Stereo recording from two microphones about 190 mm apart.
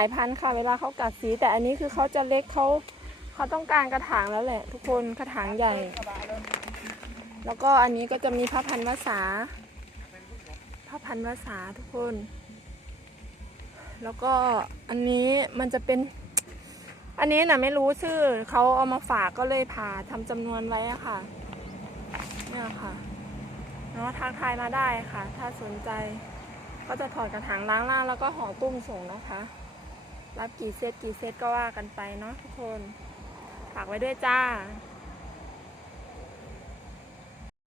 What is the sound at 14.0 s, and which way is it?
Speech, 20° right (ahead or behind).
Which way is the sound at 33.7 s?
5° right (ahead or behind).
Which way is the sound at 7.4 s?
15° right (ahead or behind).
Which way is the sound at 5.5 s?
25° right (ahead or behind).